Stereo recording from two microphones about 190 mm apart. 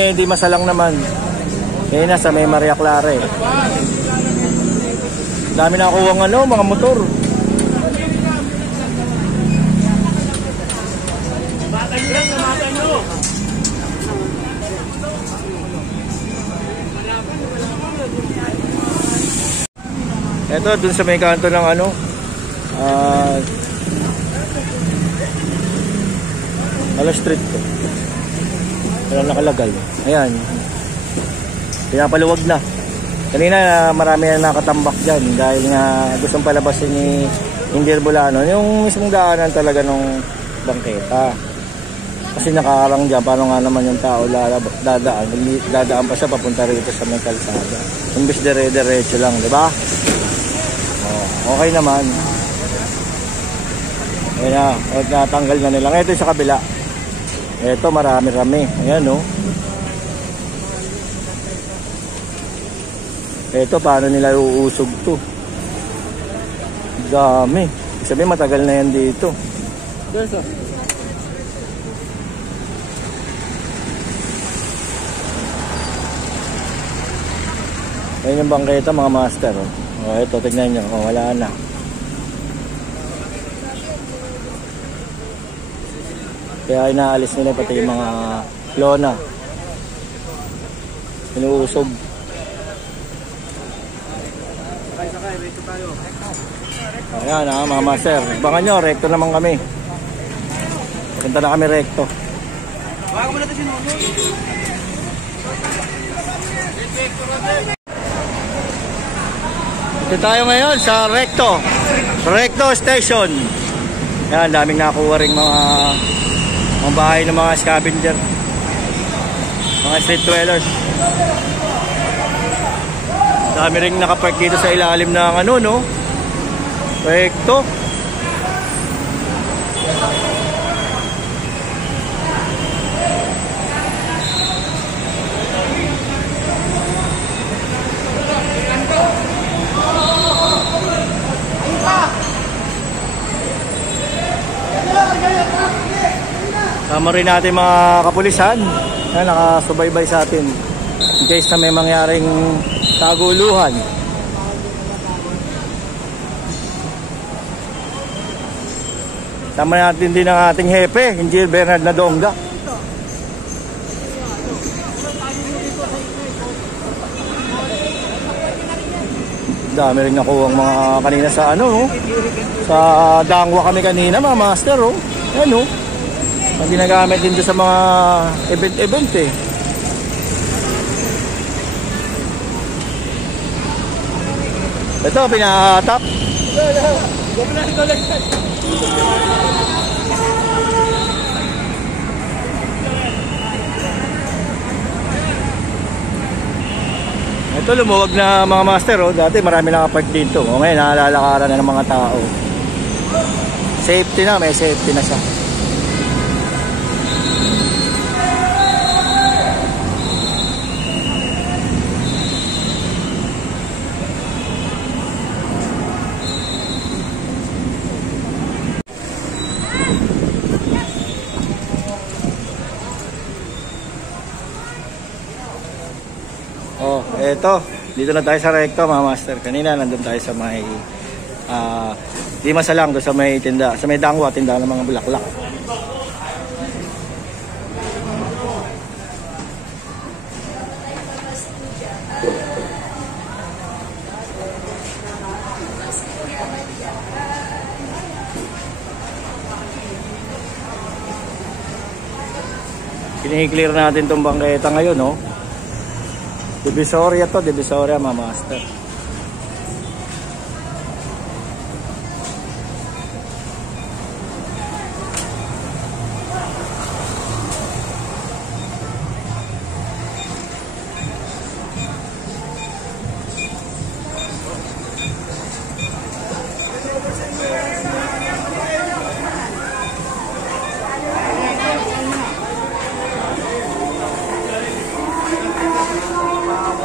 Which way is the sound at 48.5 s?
5° right (ahead or behind).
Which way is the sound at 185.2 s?
10° right (ahead or behind).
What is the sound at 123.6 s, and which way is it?
Speech, centre (ahead or behind).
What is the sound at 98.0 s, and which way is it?
Speech, 20° right (ahead or behind).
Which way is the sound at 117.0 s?
Centre (ahead or behind).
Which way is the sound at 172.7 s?
10° right (ahead or behind).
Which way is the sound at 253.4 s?
5° right (ahead or behind).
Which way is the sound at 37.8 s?
20° right (ahead or behind).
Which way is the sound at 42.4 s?
5° right (ahead or behind).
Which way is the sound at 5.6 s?
25° right (ahead or behind).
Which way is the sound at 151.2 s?
20° right (ahead or behind).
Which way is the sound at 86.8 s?
20° right (ahead or behind).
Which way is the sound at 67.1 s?
10° right (ahead or behind).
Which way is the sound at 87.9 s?
5° right (ahead or behind).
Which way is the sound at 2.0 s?
20° right (ahead or behind).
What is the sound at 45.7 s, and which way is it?
Speech, centre (ahead or behind).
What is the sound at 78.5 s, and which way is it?
Speech, 10° right (ahead or behind).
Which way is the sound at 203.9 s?
15° right (ahead or behind).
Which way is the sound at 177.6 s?
15° right (ahead or behind).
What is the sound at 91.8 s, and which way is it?
Speech, 5° right (ahead or behind).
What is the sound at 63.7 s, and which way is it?
Speech, 10° right (ahead or behind).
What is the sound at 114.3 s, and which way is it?
Speech, 5° left (ahead or behind).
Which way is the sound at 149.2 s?
15° right (ahead or behind).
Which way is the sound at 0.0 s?
25° right (ahead or behind).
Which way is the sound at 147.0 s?
5° left (ahead or behind).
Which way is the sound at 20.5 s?
Centre (ahead or behind).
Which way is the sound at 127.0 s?
10° left (ahead or behind).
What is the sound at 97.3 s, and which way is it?
Speech, centre (ahead or behind).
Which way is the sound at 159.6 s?
10° right (ahead or behind).